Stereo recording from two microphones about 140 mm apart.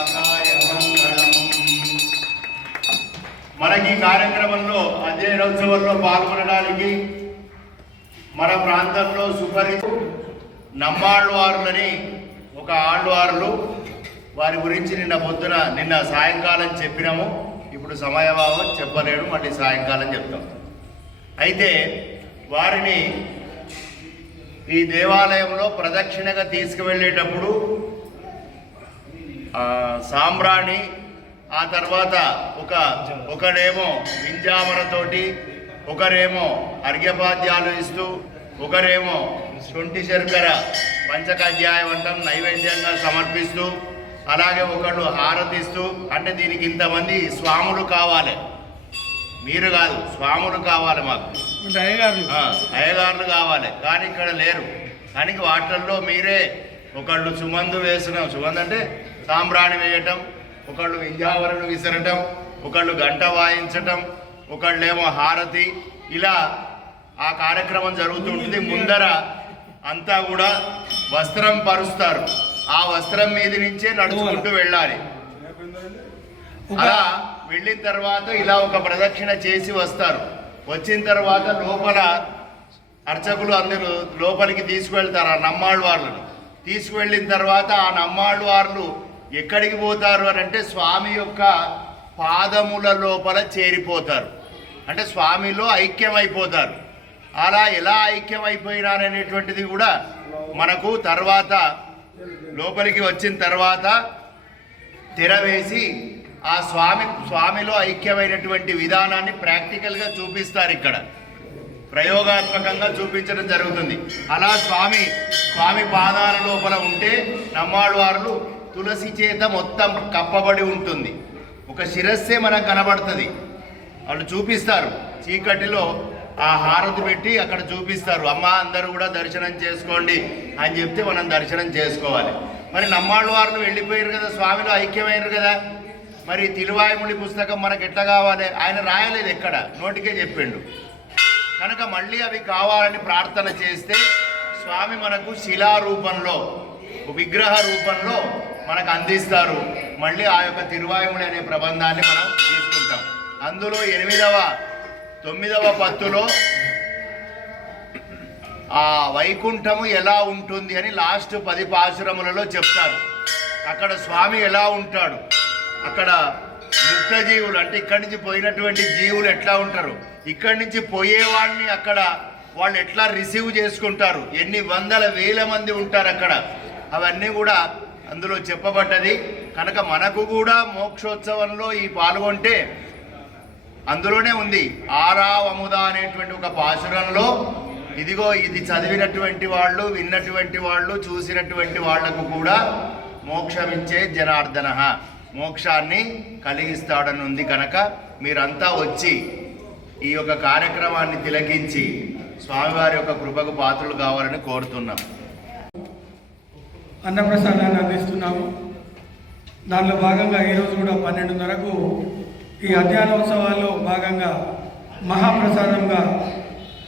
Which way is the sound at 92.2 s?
25° right (ahead or behind).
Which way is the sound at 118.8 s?
25° right (ahead or behind).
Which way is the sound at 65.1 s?
25° right (ahead or behind).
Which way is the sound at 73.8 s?
25° right (ahead or behind).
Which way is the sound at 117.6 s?
25° right (ahead or behind).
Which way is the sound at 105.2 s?
25° right (ahead or behind).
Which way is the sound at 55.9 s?
30° right (ahead or behind).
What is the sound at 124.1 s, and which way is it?
A man's voice, 20° right (ahead or behind).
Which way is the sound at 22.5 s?
25° right (ahead or behind).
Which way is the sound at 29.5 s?
15° right (ahead or behind).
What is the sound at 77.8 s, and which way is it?
A man's voice, 25° right (ahead or behind).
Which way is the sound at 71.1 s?
20° right (ahead or behind).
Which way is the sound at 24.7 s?
25° right (ahead or behind).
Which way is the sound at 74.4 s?
25° right (ahead or behind).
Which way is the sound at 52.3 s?
20° right (ahead or behind).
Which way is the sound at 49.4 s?
25° right (ahead or behind).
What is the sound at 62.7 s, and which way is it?
A man's voice, 20° right (ahead or behind).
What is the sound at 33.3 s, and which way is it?
A man's voice, 20° right (ahead or behind).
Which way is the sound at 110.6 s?
25° right (ahead or behind).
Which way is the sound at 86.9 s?
25° right (ahead or behind).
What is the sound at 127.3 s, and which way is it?
A man's voice, 25° right (ahead or behind).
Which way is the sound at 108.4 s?
20° right (ahead or behind).